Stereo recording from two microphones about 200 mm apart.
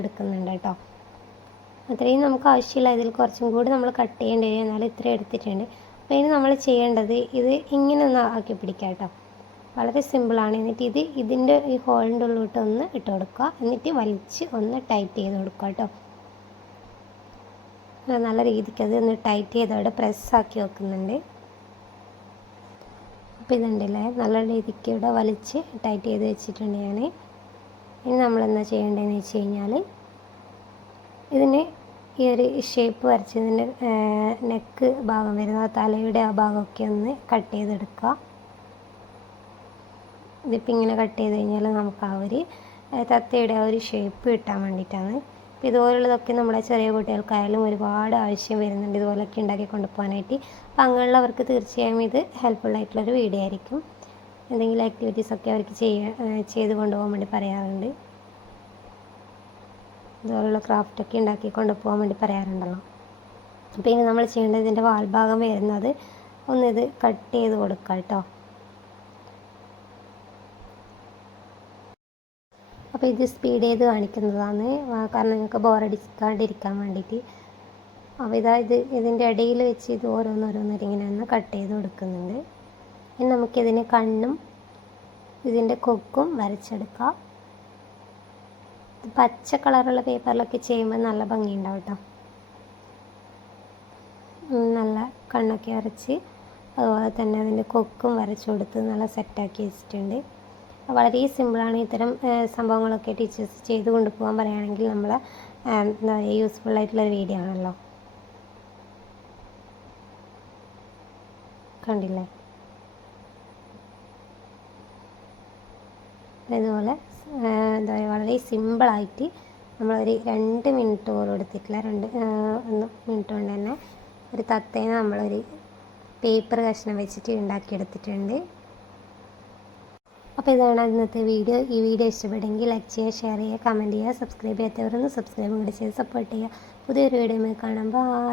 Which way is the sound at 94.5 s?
15° left (ahead or behind).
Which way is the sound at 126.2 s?
20° left (ahead or behind).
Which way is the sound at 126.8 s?
15° left (ahead or behind).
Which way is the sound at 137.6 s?
15° left (ahead or behind).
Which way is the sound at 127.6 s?
20° left (ahead or behind).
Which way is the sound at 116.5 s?
20° left (ahead or behind).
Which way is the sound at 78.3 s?
20° left (ahead or behind).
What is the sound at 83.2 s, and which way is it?
A woman's voice, 20° left (ahead or behind).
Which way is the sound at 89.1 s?
20° left (ahead or behind).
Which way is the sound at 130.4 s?
20° left (ahead or behind).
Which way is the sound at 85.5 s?
20° left (ahead or behind).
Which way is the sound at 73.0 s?
20° left (ahead or behind).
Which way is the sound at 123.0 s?
15° left (ahead or behind).